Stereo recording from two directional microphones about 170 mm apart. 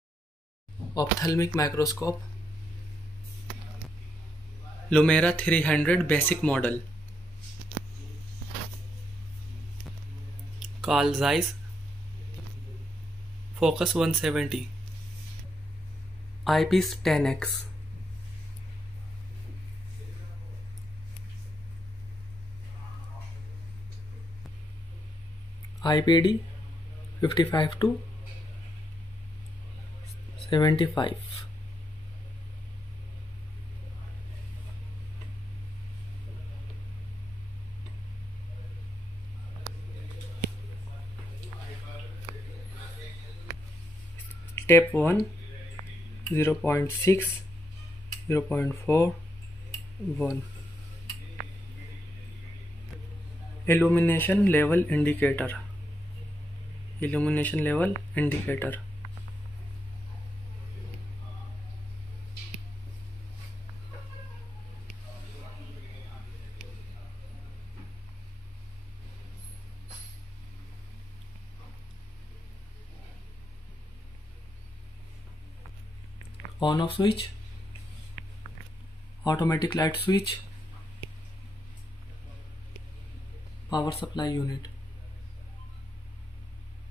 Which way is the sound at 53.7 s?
10° left (ahead or behind).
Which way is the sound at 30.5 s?
25° left (ahead or behind).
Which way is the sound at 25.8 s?
25° left (ahead or behind).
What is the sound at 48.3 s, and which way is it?
Speech, 15° left (ahead or behind).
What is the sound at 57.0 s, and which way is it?
Speech, 10° left (ahead or behind).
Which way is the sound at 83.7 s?
25° left (ahead or behind).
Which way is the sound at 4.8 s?
5° left (ahead or behind).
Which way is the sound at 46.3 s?
15° left (ahead or behind).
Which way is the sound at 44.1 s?
15° left (ahead or behind).